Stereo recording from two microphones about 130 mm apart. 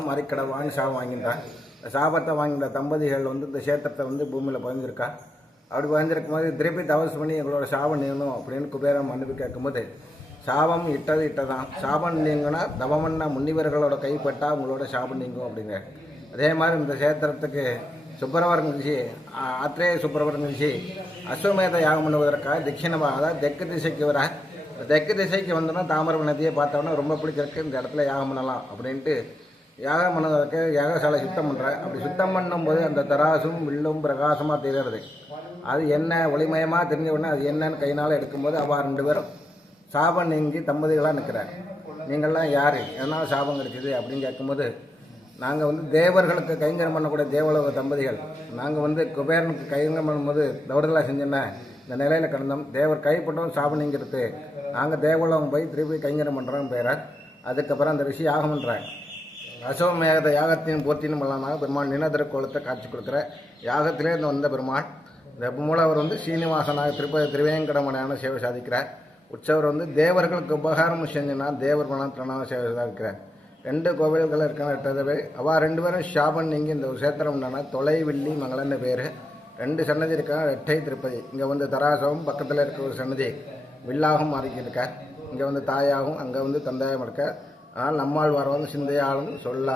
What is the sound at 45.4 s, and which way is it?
A man's voice, 10° left (ahead or behind).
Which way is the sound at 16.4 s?
10° left (ahead or behind).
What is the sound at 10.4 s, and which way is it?
A man's voice, 20° left (ahead or behind).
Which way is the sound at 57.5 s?
15° left (ahead or behind).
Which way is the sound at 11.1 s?
5° left (ahead or behind).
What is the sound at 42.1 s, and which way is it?
Speech, 15° left (ahead or behind).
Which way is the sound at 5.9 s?
15° left (ahead or behind).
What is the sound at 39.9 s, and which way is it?
Speech, 15° left (ahead or behind).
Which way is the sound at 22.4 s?
10° left (ahead or behind).